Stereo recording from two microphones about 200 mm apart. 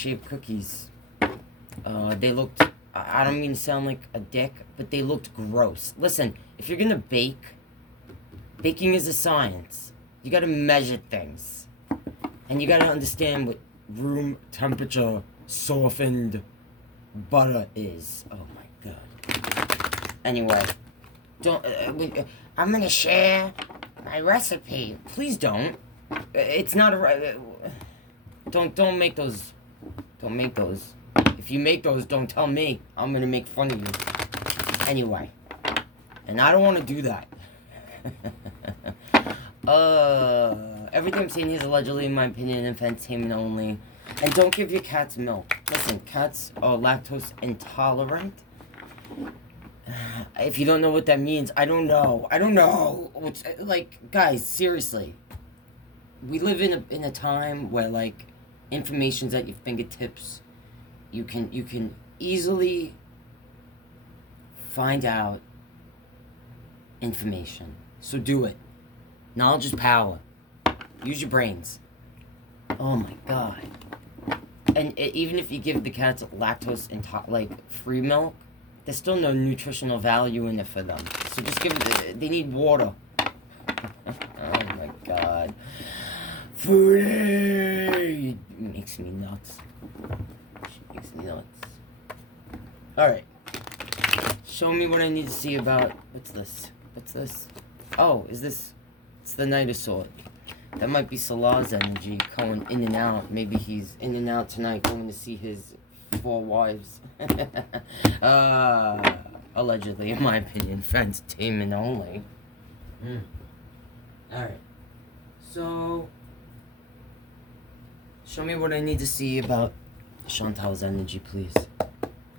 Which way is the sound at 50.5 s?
35° left (ahead or behind).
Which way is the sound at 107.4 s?
35° left (ahead or behind).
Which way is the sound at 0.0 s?
45° left (ahead or behind).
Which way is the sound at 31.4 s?
40° left (ahead or behind).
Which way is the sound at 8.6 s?
40° left (ahead or behind).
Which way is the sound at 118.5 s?
55° left (ahead or behind).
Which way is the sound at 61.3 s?
45° left (ahead or behind).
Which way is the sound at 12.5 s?
40° left (ahead or behind).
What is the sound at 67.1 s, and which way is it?
Speech, 45° left (ahead or behind).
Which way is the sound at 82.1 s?
35° left (ahead or behind).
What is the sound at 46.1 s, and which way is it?
Speech, 40° left (ahead or behind).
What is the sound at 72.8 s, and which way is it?
Speech, 40° left (ahead or behind).